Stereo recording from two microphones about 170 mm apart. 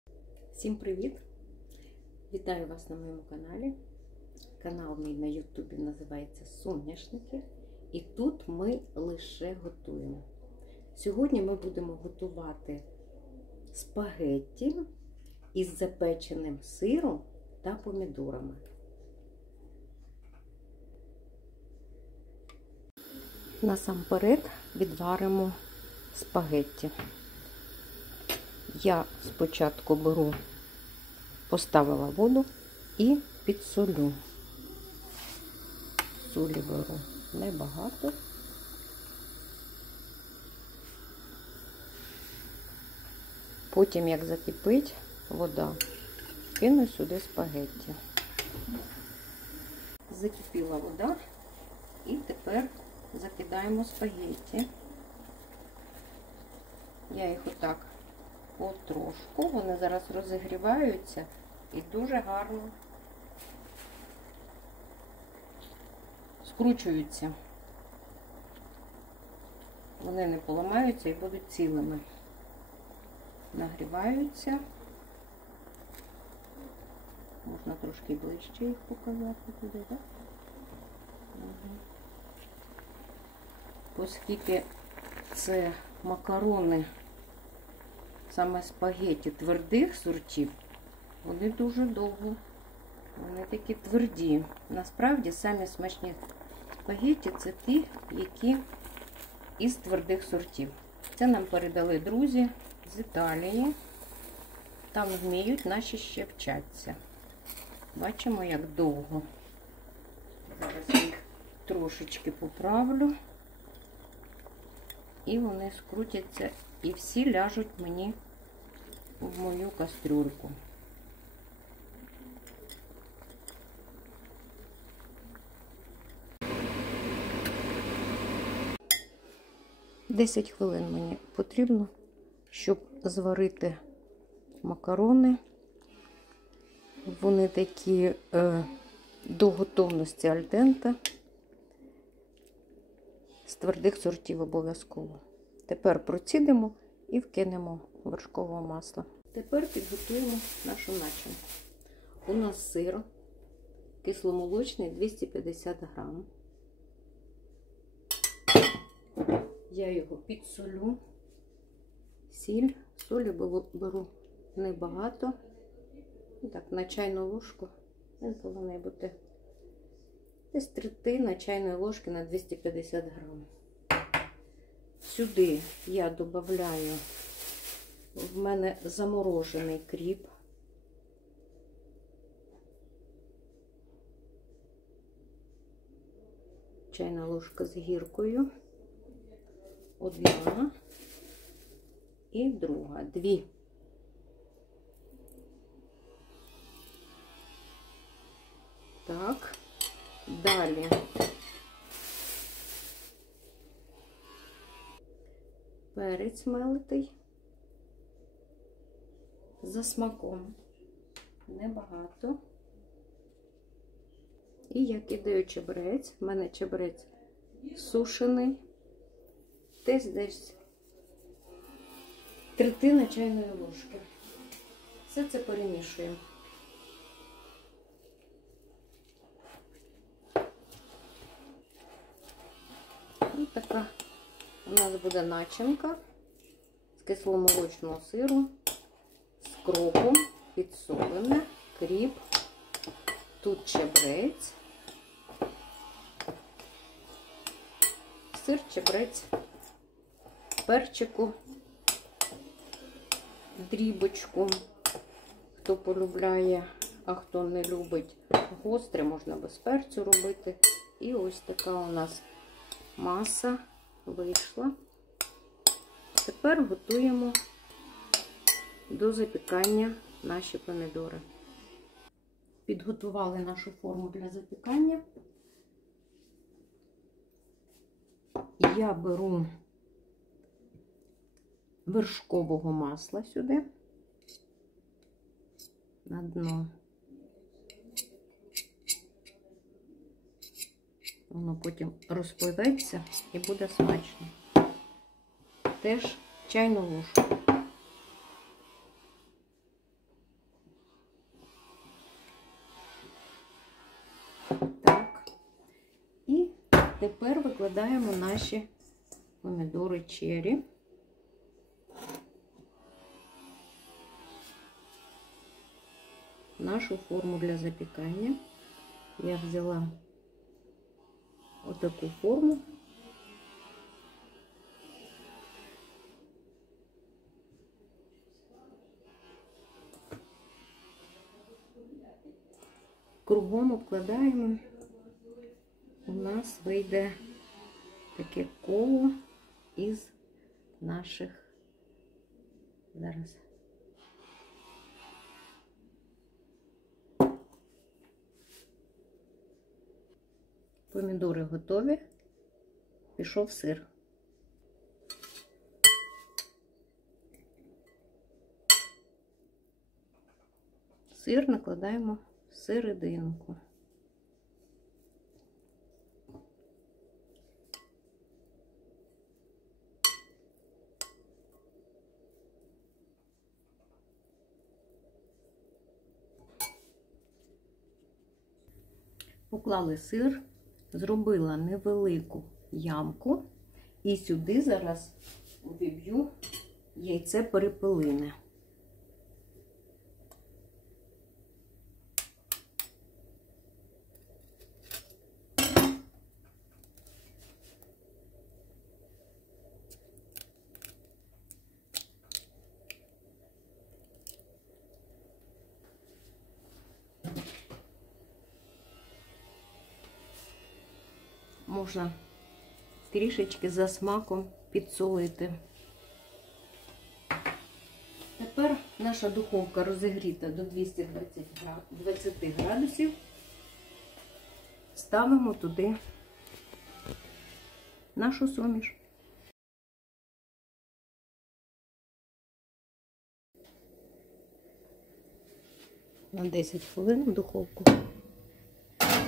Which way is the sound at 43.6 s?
Centre (ahead or behind).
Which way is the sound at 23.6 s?
5° left (ahead or behind).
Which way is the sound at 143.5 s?
Centre (ahead or behind).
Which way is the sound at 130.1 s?
Centre (ahead or behind).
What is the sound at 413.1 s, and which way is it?
Speech, 5° right (ahead or behind).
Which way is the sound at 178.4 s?
35° left (ahead or behind).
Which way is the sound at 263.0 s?
15° left (ahead or behind).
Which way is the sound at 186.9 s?
15° left (ahead or behind).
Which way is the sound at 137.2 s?
Centre (ahead or behind).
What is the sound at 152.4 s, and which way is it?
Speech, 30° left (ahead or behind).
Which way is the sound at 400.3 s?
10° right (ahead or behind).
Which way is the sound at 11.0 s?
40° left (ahead or behind).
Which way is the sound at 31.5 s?
Centre (ahead or behind).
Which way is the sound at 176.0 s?
35° left (ahead or behind).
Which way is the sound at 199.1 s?
20° left (ahead or behind).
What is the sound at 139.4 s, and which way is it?
Speech, centre (ahead or behind).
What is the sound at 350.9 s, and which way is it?
Speech, 5° left (ahead or behind).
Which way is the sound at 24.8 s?
Centre (ahead or behind).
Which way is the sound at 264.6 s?
10° left (ahead or behind).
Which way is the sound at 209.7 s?
40° left (ahead or behind).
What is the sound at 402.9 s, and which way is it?
Finger snapping, 15° right (ahead or behind).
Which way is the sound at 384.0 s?
15° left (ahead or behind).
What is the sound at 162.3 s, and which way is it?
Speech, 20° left (ahead or behind).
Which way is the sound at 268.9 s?
10° left (ahead or behind).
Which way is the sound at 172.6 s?
35° left (ahead or behind).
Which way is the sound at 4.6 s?
35° left (ahead or behind).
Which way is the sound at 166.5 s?
20° left (ahead or behind).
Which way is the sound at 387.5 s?
Centre (ahead or behind).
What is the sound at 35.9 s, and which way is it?
Tick-tock, centre (ahead or behind).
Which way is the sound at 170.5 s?
20° left (ahead or behind).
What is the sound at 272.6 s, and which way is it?
Speech, 15° left (ahead or behind).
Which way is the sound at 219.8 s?
20° left (ahead or behind).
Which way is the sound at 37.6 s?
Centre (ahead or behind).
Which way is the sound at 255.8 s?
25° left (ahead or behind).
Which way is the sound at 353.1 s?
5° left (ahead or behind).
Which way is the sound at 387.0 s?
25° left (ahead or behind).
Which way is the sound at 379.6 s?
10° left (ahead or behind).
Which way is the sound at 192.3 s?
30° left (ahead or behind).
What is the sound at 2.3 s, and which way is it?
Speech, 35° left (ahead or behind).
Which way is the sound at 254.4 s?
10° left (ahead or behind).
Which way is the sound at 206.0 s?
25° left (ahead or behind).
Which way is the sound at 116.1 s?
60° right (ahead or behind).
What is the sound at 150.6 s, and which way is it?
Speech, 20° left (ahead or behind).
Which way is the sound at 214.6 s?
20° left (ahead or behind).